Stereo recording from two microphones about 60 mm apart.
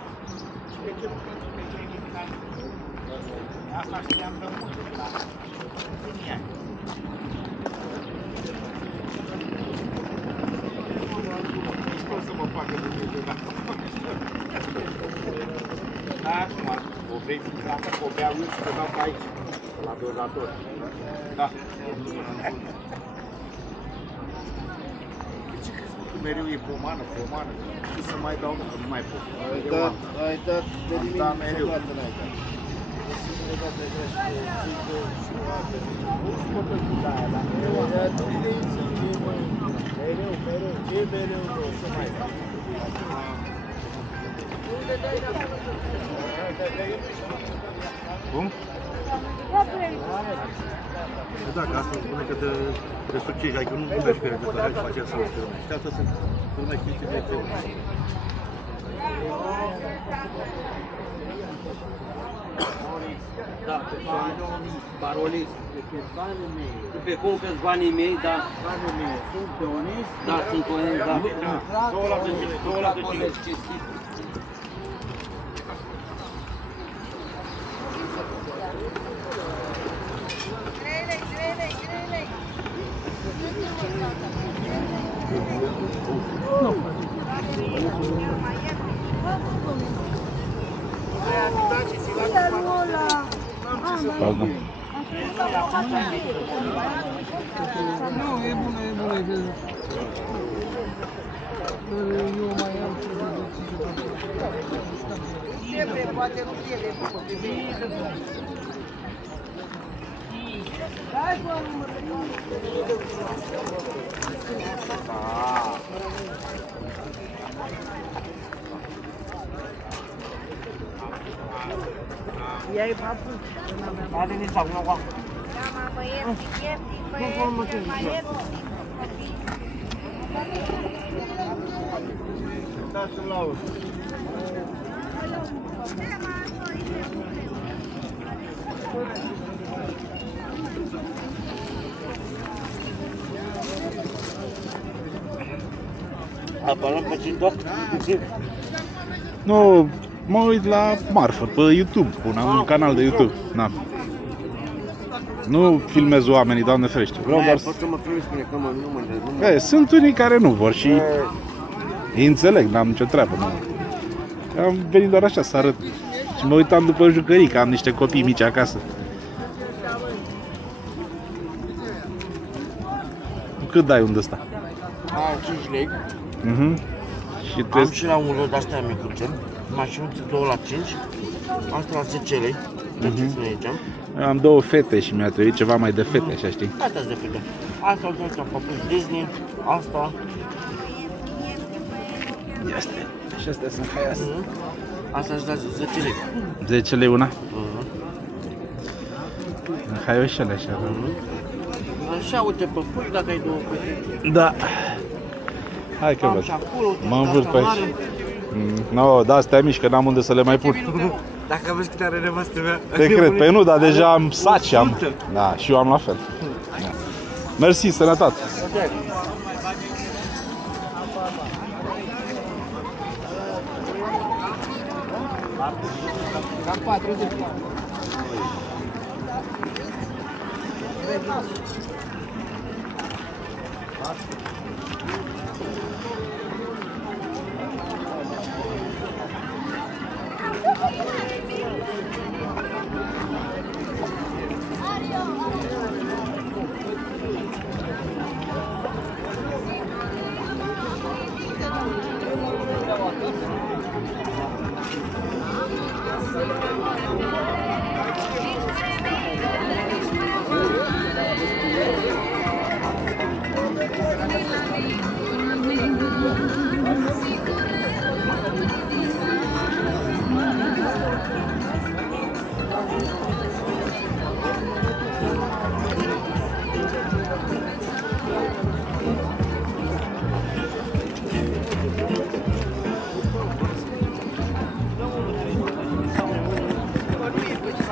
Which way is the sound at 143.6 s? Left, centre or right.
Left.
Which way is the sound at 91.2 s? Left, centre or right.
Left.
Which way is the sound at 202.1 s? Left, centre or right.
Centre.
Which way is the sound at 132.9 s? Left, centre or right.
Left.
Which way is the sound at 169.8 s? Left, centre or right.
Left.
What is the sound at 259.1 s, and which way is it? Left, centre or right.
Chatter, centre.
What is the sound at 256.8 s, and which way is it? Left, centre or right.
Chatter, centre.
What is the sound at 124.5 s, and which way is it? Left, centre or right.
Speech, centre.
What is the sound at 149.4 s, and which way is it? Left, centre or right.
Speech, centre.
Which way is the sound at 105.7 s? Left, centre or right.
Right.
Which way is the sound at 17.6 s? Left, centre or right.
Right.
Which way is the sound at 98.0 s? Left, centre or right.
Left.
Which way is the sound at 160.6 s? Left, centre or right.
Centre.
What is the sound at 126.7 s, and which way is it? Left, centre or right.
Speech, right.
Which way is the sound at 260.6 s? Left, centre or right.
Left.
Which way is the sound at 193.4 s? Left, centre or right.
Right.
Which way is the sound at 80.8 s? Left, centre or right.
Centre.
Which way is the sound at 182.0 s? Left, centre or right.
Centre.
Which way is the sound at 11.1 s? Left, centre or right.
Right.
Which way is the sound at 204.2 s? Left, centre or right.
Right.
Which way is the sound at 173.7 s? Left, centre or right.
Centre.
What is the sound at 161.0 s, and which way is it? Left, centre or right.
Speech, right.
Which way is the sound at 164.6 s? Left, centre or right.
Centre.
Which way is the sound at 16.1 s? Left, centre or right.
Right.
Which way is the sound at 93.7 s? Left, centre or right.
Left.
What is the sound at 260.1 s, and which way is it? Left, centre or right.
Music, left.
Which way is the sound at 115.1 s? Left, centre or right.
Left.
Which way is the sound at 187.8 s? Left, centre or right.
Centre.